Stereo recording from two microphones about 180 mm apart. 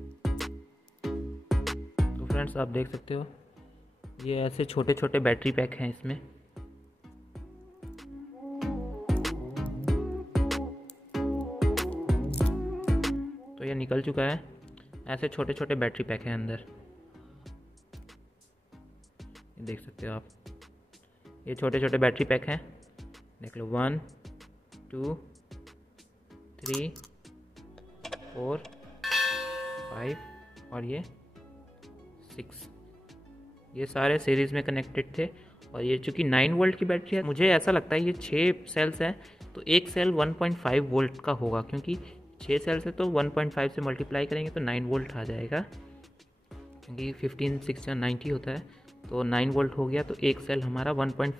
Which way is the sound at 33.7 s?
5° left (ahead or behind).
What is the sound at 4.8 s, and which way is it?
Speech, 15° left (ahead or behind).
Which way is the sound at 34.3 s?
Centre (ahead or behind).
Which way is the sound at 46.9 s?
Centre (ahead or behind).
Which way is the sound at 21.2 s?
10° left (ahead or behind).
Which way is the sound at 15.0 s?
5° left (ahead or behind).